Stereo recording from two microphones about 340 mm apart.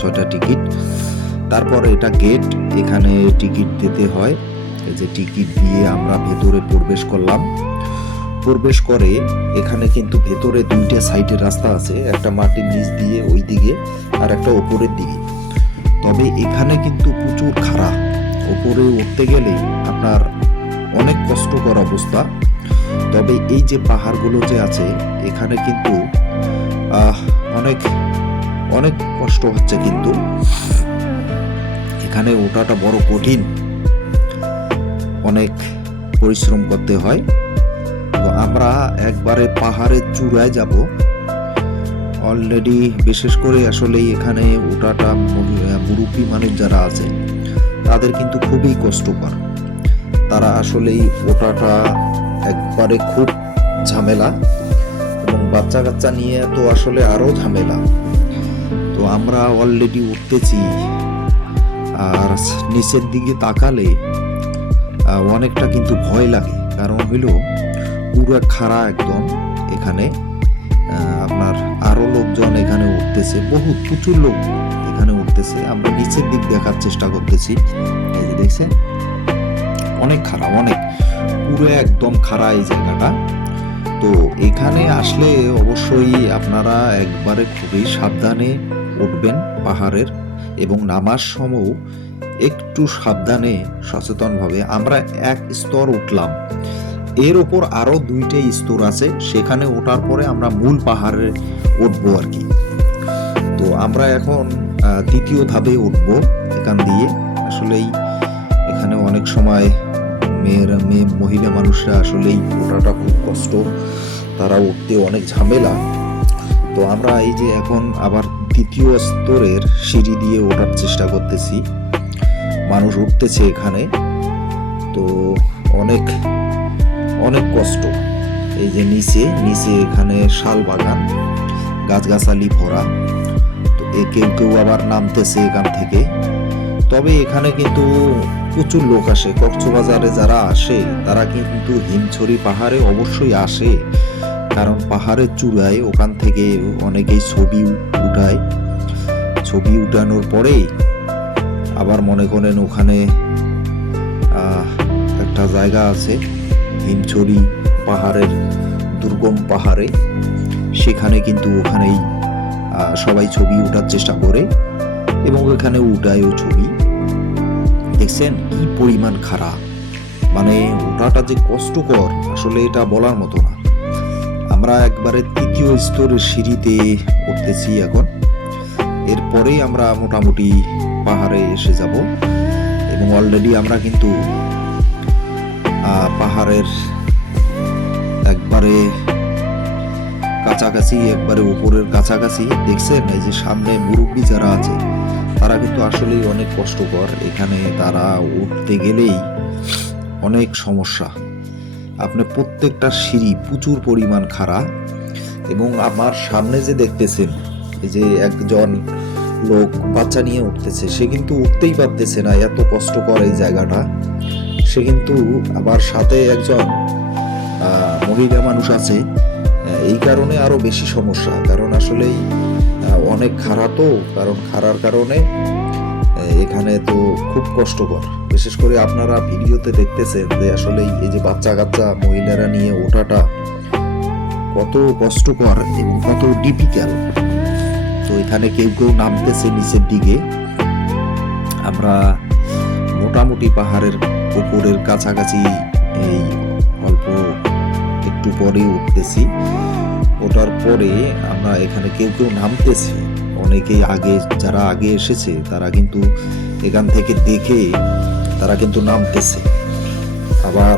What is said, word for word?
ছটা টিকিট। তারপর এটা গেট, এখানে টিকিট দিতে হয়। এই যে টিকিট দিয়ে আমরা ভেতরে প্রবেশ করলাম। প্রবেশ করে এখানে কিন্তু ভেতরে দুইটা সাইডের রাস্তা আছে, একটা মাটির নিচ দিয়ে ওই দিকে আর একটা ওপরের দিকে। তবে এখানে কিন্তু প্রচুর খাড়া, ওপরে উঠতে গেলে আপনার অনেক কষ্টকর অবস্থা। তবে এই যে পাহাড়গুলো যে আছে এখানে কিন্তু অনেক অনেক কষ্ট হচ্ছে, কিন্তু এখানে ওঠাটা বড় কঠিন, অনেক পরিশ্রম করতে হয়। তো আমরা একবারে পাহাড়ের চূড়ায় যাব অলরেডি। বিশেষ করে আসলে এখানে ওঠাটা মুরুব্বি মানুষ যারা আছে তাদের কিন্তু খুবই কষ্টকর, তারা আসলেই ওঠাটা একবারে খুব ঝামেলা, এবং বাচ্চা কাচ্চা নিয়ে তো আসলে আরো ঝামেলা। তো আমরা অলরেডি উঠতেছি, আর নিচের দিকে তাকালে অনেকটা কিন্তু ভয় লাগে, কারণ হইল পুরো খাড়া একদম। এখানে আপনার আরো লোকজন এখানে উঠতেছে, বহুত প্রচুর লোক এখানে উঠতেছে। আমরা নিচের দিক দেখার চেষ্টা করতেছি, এই যে দেখছেন অনেক খাড়া, অনেক পুরো একদম খাড়া এই জায়গাটা। তো এখানে আসলে অবশ্যই আপনারা একবারে খুবই সাবধানে উঠবেন পাহাড়ের, এবং নামার সময় একটু সাবধানে সচেতনভাবে। আমরা এক স্তর উঠলাম, এর ওপর আরো দুইটা স্তর আছে, সেখানে ওঠার পরে আমরা মূল পাহাড়ে উঠবো আর কি। তো আমরা এখন দ্বিতীয় ধাপে উঠবো এখান দিয়ে। আসলেই এখানে অনেক সময় মেয়েরা মেয়ে মহিলা মানুষরা আসলেই ওঠাটা খুব কষ্ট, তারা উঠতে অনেক ঝামেলা। তো আমরা এই যে এখন আবার দ্বিতীয় স্তরের সিঁড়ি দিয়ে ওঠার চেষ্টা করতেছি, মানুষ উঠতেছে এখানে। তো অনেক অনেক কষ্ট। এই যে নিচে নিচে এখানে শাল বাগান, গাছগাছালি ভরা। তো এ কেউ কেউ আবার নামতেছে এখান থেকে। তবে এখানে কিন্তু প্রচুর লোক আসে, কক্সবাজারে যারা আসে তারা কিন্তু হিমছড়ি পাহাড়ে অবশ্যই আসে, কারণ পাহাড়ের চূড়ায় ওখান থেকে অনেকেই ছবি উঠায়। ছবি উঠানোর পরেই আবার মনে করেন ওখানে একটা জায়গা আছে হিমছড়ি পাহাড়ের দুর্গম পাহাড়ে, সেখানে কিন্তু ওখানেই সবাই ছবি ওঠার চেষ্টা করে, এবং ওখানে উঠায়ও ছবি। দেখছেন কি পরিমাণ খারাপ, মানে ওঠাটা যে কষ্টকর আসলে এটা বলার মতো না। আমরা একবারে তৃতীয় স্তরের সিঁড়িতে উঠতেছি এখন। এরপরেই আমরা মোটামুটি পাহাড়ে এসে যাব, এবং অলরেডি আমরা কিন্তু পাহাড়ের একবারে কাছাকাছি, একবারে উপরের কাছাকাছি। দেখছেন এই যে সামনে মুরব্বি যারা আছে তারা কিন্তু আসলেই অনেক কষ্টকর, এখানে তারা উঠতে গেলেই অনেক সমস্যা। আপনি প্রত্যেকটা সিঁড়ি প্রচুর পরিমাণ খাড়া, এবং আমার সামনে যে দেখতেছেন এই যে একজন লোক বাচ্চা নিয়ে উঠতেছে, সে কিন্তু উঠতেই পারতেছে না, এত কষ্টকর এই জায়গাটা। সে কিন্তু আবার সাথে একজন মহিলা মানুষ আছে, এই কারণে আরো বেশি সমস্যা, কারণ আসলেই অনেক খাড়া। তো কারণ খাড়ার কারণে এখানে তো খুব কষ্টকর। বিশেষ করে আপনারা ভিডিওতে দেখতেছেন যে আসলে এই যে বাচ্চা কাচ্চা মহিলারা নিয়ে ওঠাটা কত কষ্টকর এবং কত ডিফিকাল্ট। তো এখানে কেউ কেউ নামতেছে নিচের দিকে। আমরা মোটামুটি পাহাড়ের উপরের কাছাকাছি এই অল্প একটু পরে উঠতেছি। ওঠার পরে আমরা এখানে কেউ কেউ নামতেছি, অনেকেই আগে যারা আগে এসেছে তারা কিন্তু এখান থেকে দেখে তারা কিন্তু নামতেছে। আবার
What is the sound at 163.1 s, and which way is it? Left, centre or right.
Speech, right.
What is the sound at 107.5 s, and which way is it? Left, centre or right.
Speech, right.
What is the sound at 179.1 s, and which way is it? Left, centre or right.
Speech, right.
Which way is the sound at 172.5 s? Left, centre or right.
Right.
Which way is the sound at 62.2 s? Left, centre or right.
Right.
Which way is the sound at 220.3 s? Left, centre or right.
Right.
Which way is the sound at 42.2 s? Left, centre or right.
Right.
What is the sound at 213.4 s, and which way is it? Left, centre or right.
Speech, right.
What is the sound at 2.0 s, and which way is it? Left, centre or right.
Speech, right.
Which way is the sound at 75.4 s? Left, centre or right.
Right.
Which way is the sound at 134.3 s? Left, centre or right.
Right.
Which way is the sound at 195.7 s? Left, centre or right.
Right.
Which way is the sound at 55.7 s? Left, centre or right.
Right.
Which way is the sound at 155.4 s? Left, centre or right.
Right.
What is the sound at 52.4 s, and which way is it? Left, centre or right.
Speech, right.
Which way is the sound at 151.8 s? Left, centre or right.
Right.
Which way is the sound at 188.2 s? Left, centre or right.
Right.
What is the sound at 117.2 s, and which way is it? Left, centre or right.
Speech, right.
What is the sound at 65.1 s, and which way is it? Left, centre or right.
Speech, right.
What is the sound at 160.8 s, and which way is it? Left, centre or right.
Speech, right.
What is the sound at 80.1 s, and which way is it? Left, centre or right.
Speech, right.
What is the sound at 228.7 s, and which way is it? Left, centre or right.
Speech, right.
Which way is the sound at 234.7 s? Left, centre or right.
Right.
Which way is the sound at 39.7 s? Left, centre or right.
Right.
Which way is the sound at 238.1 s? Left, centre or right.
Right.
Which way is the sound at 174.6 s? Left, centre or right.
Right.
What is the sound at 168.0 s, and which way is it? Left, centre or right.
Speech, right.